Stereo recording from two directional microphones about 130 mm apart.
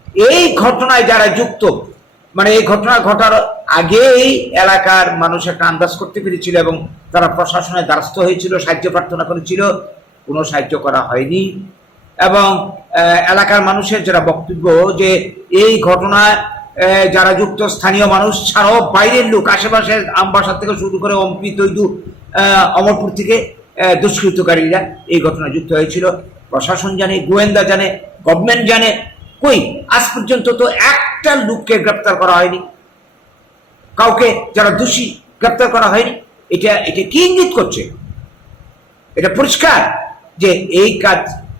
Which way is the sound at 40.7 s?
10° left (ahead or behind).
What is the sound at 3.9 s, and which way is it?
Speech, 5° left (ahead or behind).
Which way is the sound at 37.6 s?
15° left (ahead or behind).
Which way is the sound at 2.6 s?
15° left (ahead or behind).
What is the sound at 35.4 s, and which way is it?
A man's voice, 20° left (ahead or behind).